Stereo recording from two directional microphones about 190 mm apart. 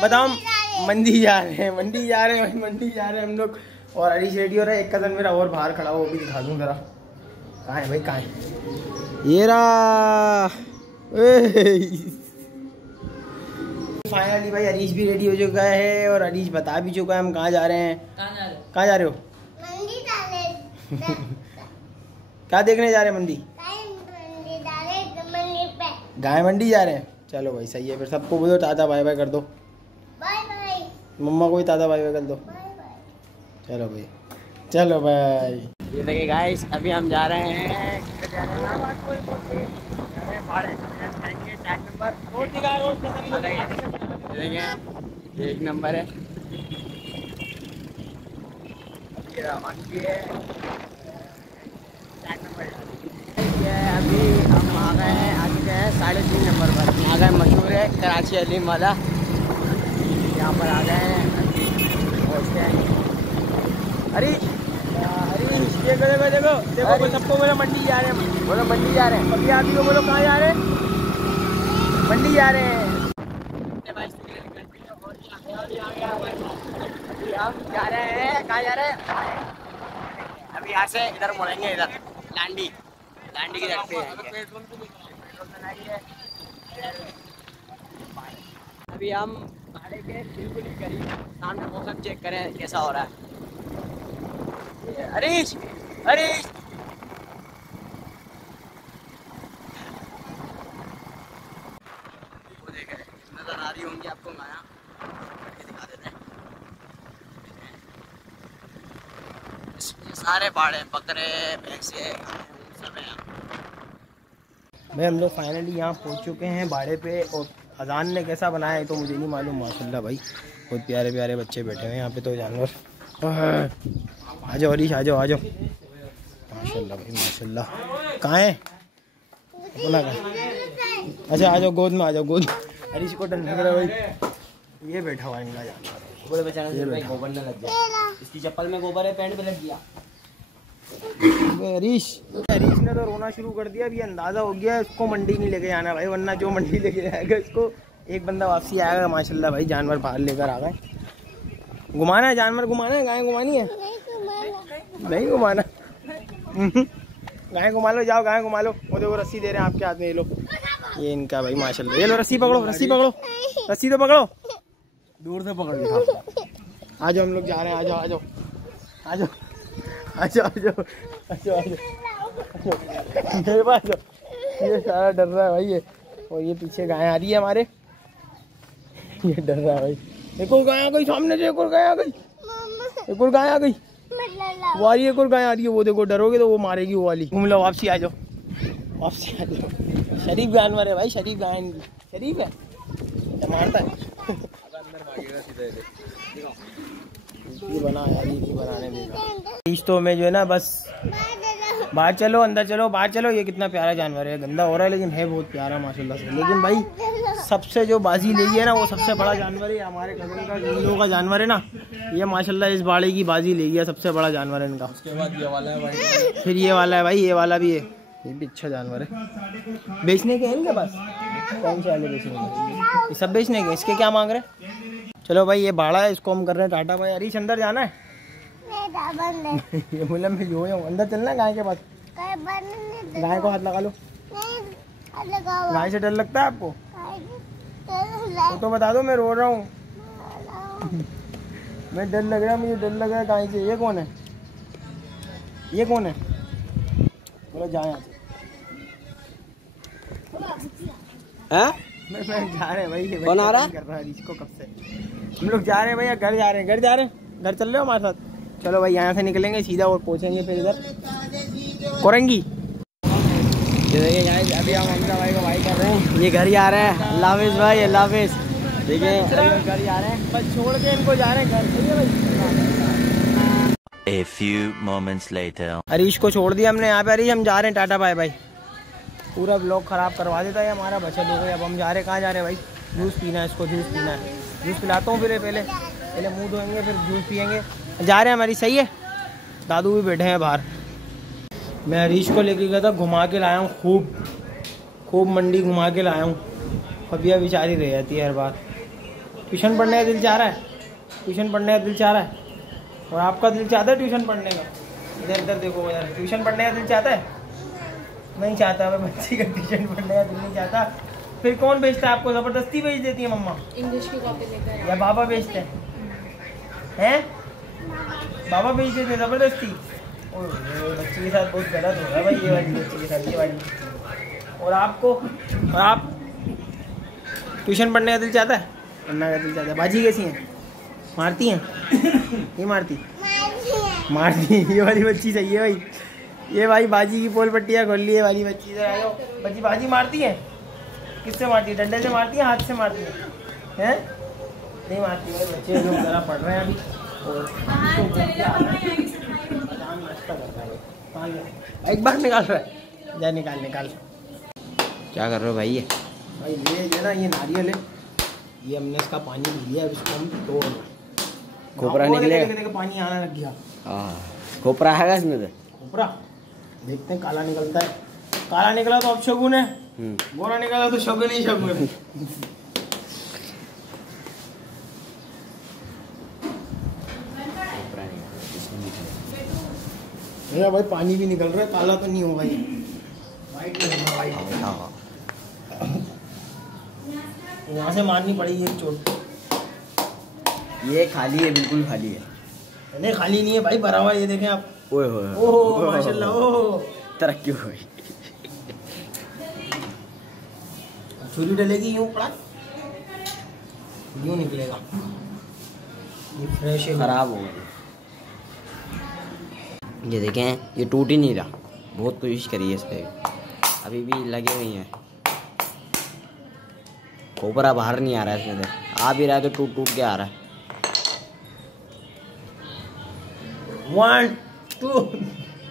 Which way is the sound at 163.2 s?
35° left (ahead or behind).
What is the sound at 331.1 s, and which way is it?
A man's voice, 5° right (ahead or behind).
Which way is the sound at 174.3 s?
Centre (ahead or behind).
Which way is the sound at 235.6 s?
Centre (ahead or behind).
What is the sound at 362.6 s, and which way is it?
Speech, 15° left (ahead or behind).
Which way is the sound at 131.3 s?
30° left (ahead or behind).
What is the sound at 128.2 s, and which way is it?
A child's voice, 25° left (ahead or behind).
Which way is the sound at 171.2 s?
20° left (ahead or behind).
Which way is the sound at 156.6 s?
Centre (ahead or behind).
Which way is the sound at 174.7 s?
10° right (ahead or behind).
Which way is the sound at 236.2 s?
10° right (ahead or behind).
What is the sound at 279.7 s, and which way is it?
Speech, 10° right (ahead or behind).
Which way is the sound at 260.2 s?
25° right (ahead or behind).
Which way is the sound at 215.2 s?
25° right (ahead or behind).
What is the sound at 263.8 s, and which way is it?
Vehicle, 55° left (ahead or behind).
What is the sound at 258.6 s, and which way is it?
Speech, 10° left (ahead or behind).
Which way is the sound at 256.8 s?
35° right (ahead or behind).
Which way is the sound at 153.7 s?
35° left (ahead or behind).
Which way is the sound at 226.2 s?
20° right (ahead or behind).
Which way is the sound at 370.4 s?
5° right (ahead or behind).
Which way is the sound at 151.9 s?
10° left (ahead or behind).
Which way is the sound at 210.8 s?
30° right (ahead or behind).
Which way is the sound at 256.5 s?
55° right (ahead or behind).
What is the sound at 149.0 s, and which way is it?
A child's voice, 15° left (ahead or behind).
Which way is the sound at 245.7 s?
5° right (ahead or behind).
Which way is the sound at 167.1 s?
45° right (ahead or behind).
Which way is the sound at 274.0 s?
Centre (ahead or behind).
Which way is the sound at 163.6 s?
10° left (ahead or behind).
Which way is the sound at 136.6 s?
10° right (ahead or behind).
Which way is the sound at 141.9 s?
30° left (ahead or behind).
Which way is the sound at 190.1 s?
35° right (ahead or behind).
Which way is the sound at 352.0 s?
5° right (ahead or behind).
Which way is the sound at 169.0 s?
20° right (ahead or behind).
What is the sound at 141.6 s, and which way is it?
Speech, 30° left (ahead or behind).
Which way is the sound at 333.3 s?
30° right (ahead or behind).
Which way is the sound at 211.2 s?
10° right (ahead or behind).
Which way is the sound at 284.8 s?
15° right (ahead or behind).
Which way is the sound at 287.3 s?
15° right (ahead or behind).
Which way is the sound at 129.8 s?
40° left (ahead or behind).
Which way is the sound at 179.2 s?
5° right (ahead or behind).